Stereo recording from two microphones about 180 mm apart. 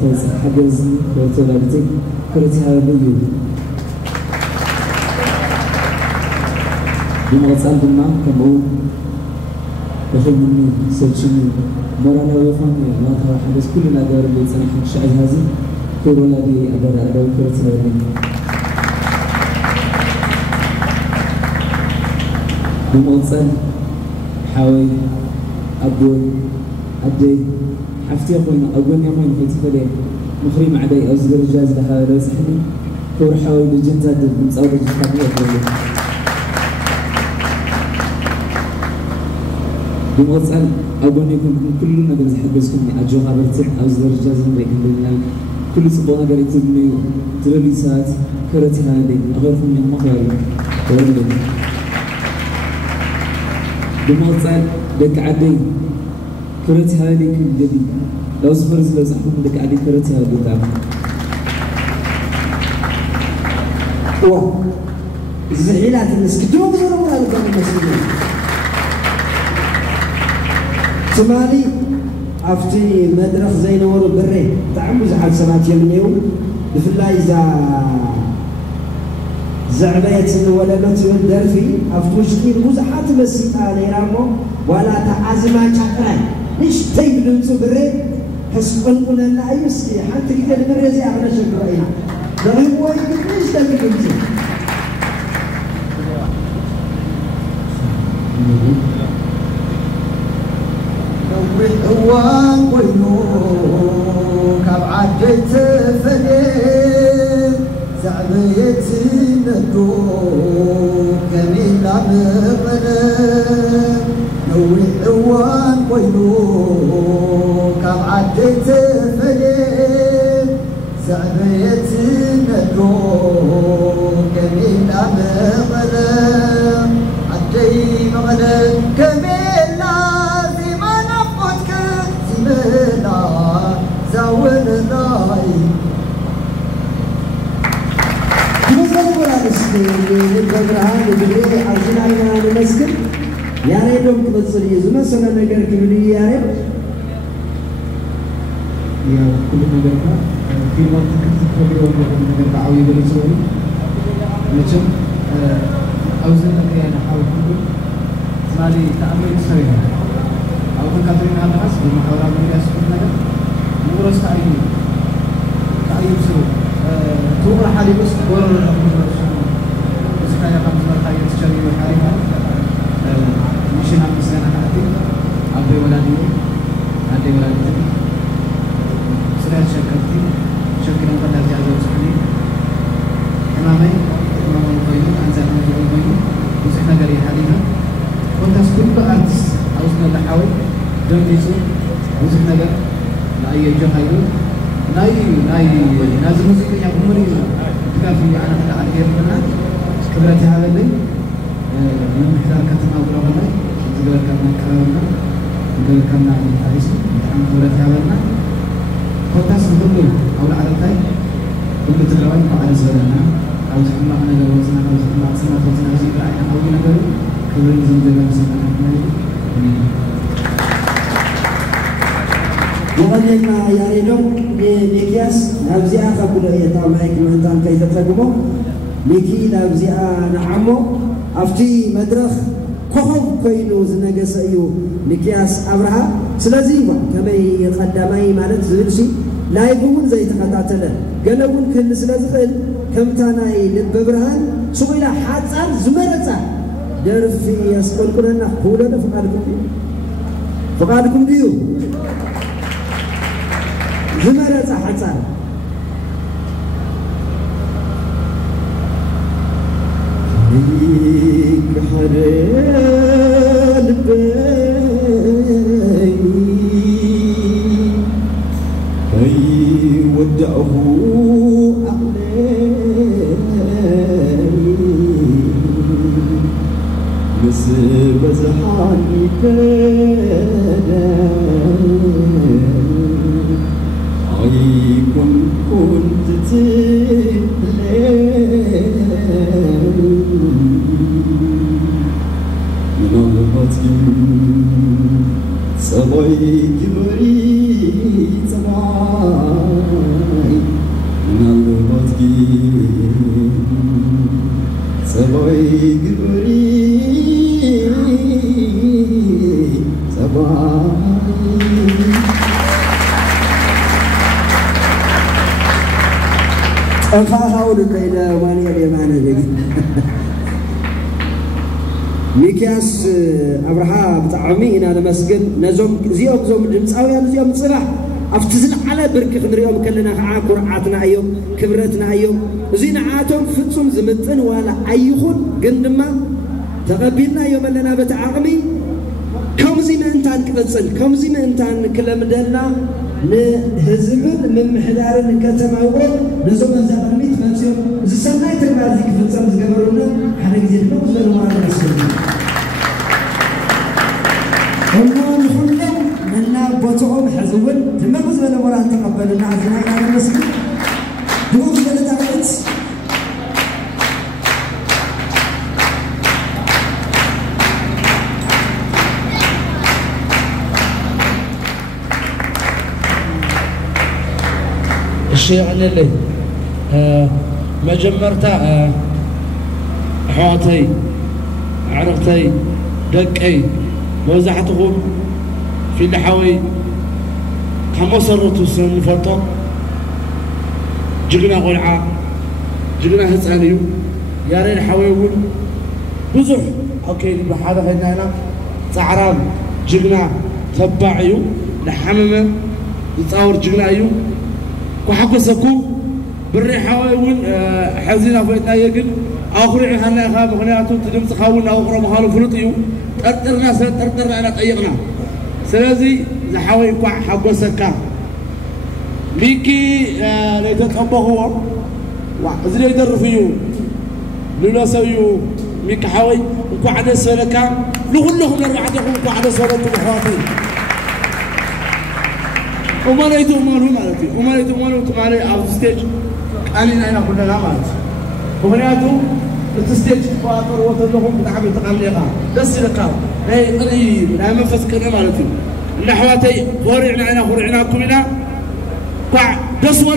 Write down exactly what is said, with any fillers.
하교수 교수라든지 그렇지 않은 이유 이모산 분만 그모 بخيمني سلشني مرنا ويفهمني ما ترى حدث كل الأدوار اللي تسمح الشيء هذه كورونا دي أدوار أدوار كرة العلم بموصل حاوي أبون أدي حفتي أخوين أبون يخوين في تفلي مخري معدي أصغر الجاز لها رزحني كور حاوي بجنزات بمصور الجحابية كله بموصل أبون يكون كلنا بنز حبسكني أجوها برتح أصغر الجاز لكن لله كل صباح قريت مني تربي ساعات كرتي هذه أغيركم من مخارج ورد بموصل دك عدي كرتي هذه كل جديد لو سفرز لو زحمة دك عدي كرتي هذه تعمل واه الزعيلات المسكتون غيروا ولا كانوا مسكتون سمالي عفتي مدرخ زي نور بري تعمل زحل سمات يمنيو بفلا إذا زعبيت ولا نتو الدرفي عفتوش كثير مزحات مسيط على يرمو ولا تعزما شكرا ليش تيبلو انتو بري حسقن قلنا أيسكي حتى كده بري زي أغنى شكرا إينا نغيب وايد ليش تيبلو انتو وان قينو كابعدت فدي زعبيت ندو كميلا بقلب نوي وان قينو كابعدت فدي زعبيت ندو كميلا بقلب عدي مغلب كميلا زاول ناي مثلا ولا نسكين البرهان بالليل عايزين علينا نسكن يا ريتهم تبصر يزما سنه نجر كبري يا ريت يا كل نجر في وقت كنت تقول لهم نجر تعوي بالسوري نجم اوزن انا حاول مالي تعمل سريع أو كاترين على الناس بمحاولة من يسكت لنا نورس تعيين تعيين سوء توقع حالي بس قرر الأمور بس كان يقام زمان تعيين تشاري وحاليها مشينا بسنة حالتي أبي ولادي عندي ولادي سرعة شكلتي شكلنا قد أرجع جوزكني إمامي إمام القيم أنزل من جبل القيم وسحنا قري حاليها كنت أسكت بأرتس أوزنا لحاول دون يسوع وزن نجار لا يجوا هيرو ناي ناي نازل موسيقى يا عمري كافي أنا هلا على غير منا كبرت هذا اللي من خلال كتما وقرابنا زغير كنا كرامنا زغير كنا عن الحديث عن كبرت هذا لنا كنت سنقول أو العربي كل تجربة على زغيرنا أو زحمة أنا لو وزنا أو زحمة سنة وزنا زي بعنا أو نقول كبر زمزم سنة وغنينا يا رينو لمكياس أبزي أخا كله يتعامل معك من تام كي تترجمه ميكي نابزيا نعمو أفتي مدرخ كهم كينو زنجس أيو نكياس أبرها سلازيما كما يقدمي مالت زلشي لا يبون زي تقطعتنا قالون كل سلازخل كم تناي لببرهان سويلا حاصر زمرصا درفي يسقلقنا هولا فقالكم فقالكم ديو زمرصا حاصر ليك حرال بي كي ودعه بزحاني كذا عيكم كنت تتلين من البطن سبعي كبري سبعي من البطن سبعي كبري أخاهون كيدا واني اليمانة دي ميكياس أبرهام تعمينا لمسجد نزوم زيوم زوم دمساويان زيوم صلاح أفتزن على بركة خمريوم كلنا عاكر عاتنا أيوم كبرتنا أيوم زين عاتهم فتسم زمتن ولا أيخون قندما تقبلنا يوم لنا بتعاقمي كم زي ما أنت كبتصل كم زي ما أنت كلام دلنا نهزمن من محدار الكتم أول نزوم زماني تفسير زسماي ترمازي كفتسم زجبرونا حنا جزيل نوز لما نسمع الله محمد منا بطعم حزون تمرز لنا مرة تقبلنا عزنا على مسجد دوم بلد عقد الشيء عن اللي آه ما جمرتا آه حواتي عرفتي دقي موزعتهم في اللحاوي كما صرتوا سن فرطة جلنا غلعة جلنا هسانيو يا رين حاويون بزح اوكي بحاجة هنا هنا تعرام جلنا تبعيو لحممة يتصور جلنا ايو وحقسكو بالريحاويون حزينة فيتنا يقل آخر عنا خاب غنياتو تدم تخاون آخر مخالو فلطيو ترترنا ترترنا أنا طيقنا سلازي زحاوي كوا حقسكا ميكي ليتطبق هو وزري يدر فيو لولا سويو ميك حاوي كوا عدس سلكا لغلهم لرعتهم كوا عدس سلكا بخاطي وما رأيتوا مالو مالتي وما رأيتوا مالو تمالي على الستيج أنا أنا كنا نعمل وبنياتو الستيج فاطر وتلهم بتعمل تقام لقاء بس لقاء هاي قريب لا منفس كنا مالتي النحواتي ورعنا أنا ورعنا كلنا قع دسوا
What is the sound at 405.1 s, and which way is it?
A man's voice, 70° right (ahead or behind).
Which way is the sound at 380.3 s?
40° right (ahead or behind).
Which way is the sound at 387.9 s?
45° right (ahead or behind).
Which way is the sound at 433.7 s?
65° right (ahead or behind).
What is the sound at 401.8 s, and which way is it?
A man's voice, 60° right (ahead or behind).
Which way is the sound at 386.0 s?
40° right (ahead or behind).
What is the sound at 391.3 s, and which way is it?
A woman's voice, 45° right (ahead or behind).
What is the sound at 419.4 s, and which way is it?
Speech, 30° right (ahead or behind).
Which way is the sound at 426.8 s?
30° left (ahead or behind).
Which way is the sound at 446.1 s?
60° right (ahead or behind).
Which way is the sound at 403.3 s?
70° right (ahead or behind).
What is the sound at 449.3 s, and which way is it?
A woman's voice, 55° right (ahead or behind).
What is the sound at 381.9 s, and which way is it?
A woman's voice, 45° right (ahead or behind).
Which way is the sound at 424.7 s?
30° left (ahead or behind).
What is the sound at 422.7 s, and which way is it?
A man's voice, 25° left (ahead or behind).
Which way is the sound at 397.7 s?
25° right (ahead or behind).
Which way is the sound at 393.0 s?
65° right (ahead or behind).